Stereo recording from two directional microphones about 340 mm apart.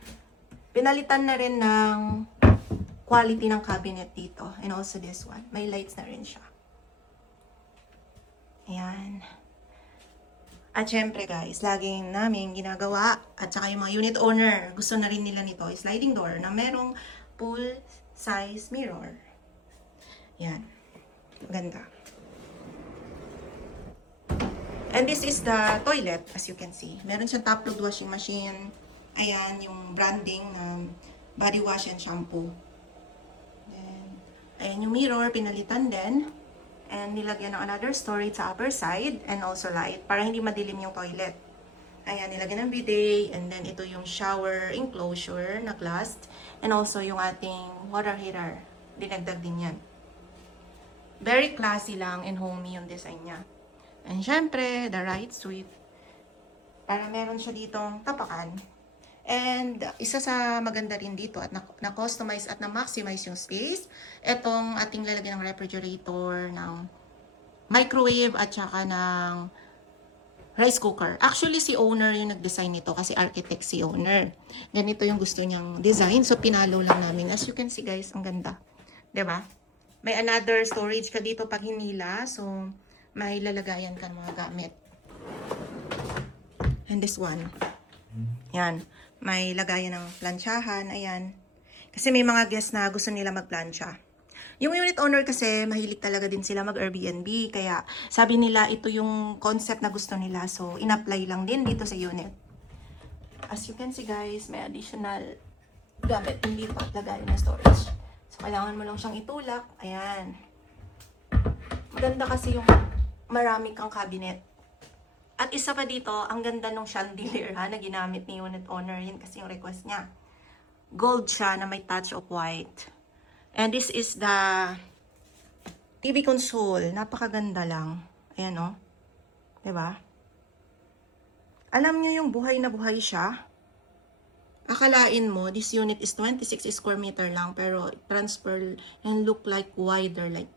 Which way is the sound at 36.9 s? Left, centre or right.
Centre.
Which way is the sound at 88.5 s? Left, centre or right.
Centre.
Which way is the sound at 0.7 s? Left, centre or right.
Centre.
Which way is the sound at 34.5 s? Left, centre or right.
Centre.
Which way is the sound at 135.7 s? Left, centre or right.
Centre.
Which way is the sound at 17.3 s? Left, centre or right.
Centre.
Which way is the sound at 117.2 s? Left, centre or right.
Centre.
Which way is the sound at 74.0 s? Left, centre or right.
Centre.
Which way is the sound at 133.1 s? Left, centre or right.
Centre.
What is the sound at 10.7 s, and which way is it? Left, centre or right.
A woman's voice, centre.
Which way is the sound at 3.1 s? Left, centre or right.
Centre.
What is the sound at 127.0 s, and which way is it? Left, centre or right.
A woman's voice, centre.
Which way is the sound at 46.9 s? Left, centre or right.
Centre.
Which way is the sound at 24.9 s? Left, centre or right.
Centre.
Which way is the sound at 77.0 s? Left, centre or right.
Centre.